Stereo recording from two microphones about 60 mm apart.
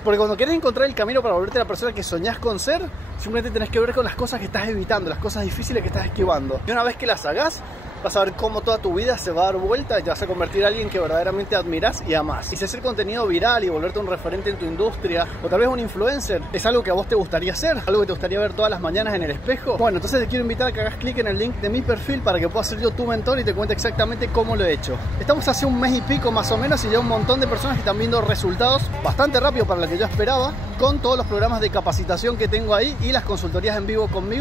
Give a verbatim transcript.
Porque cuando querés encontrar el camino para volverte la persona que soñás con ser, simplemente tenés que ver con las cosas que estás evitando, las cosas difíciles que estás esquivando. Y una vez que las hagas, vas a ver cómo toda tu vida se va a dar vuelta y te vas a convertir en alguien que verdaderamente admirás y amás. Y si hacer contenido viral y volverte un referente en tu industria, o tal vez un influencer, es algo que a vos te gustaría hacer, algo que te gustaría ver todas las mañanas en el espejo, bueno, entonces te quiero invitar a que hagas clic en el link de mi perfil para que puedas ser yo tu mentor y te cuente exactamente cómo lo he hecho. Estamos hace un mes y pico más o menos y ya un montón de personas que están viendo resultados bastante rápido para lo que yo esperaba con todos los programas de capacitación que tengo ahí y las consultorías en vivo conmigo.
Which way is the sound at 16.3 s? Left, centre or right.
Left.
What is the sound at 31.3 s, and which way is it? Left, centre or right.
Speech, left.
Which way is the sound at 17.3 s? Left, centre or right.
Left.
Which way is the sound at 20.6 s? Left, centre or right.
Left.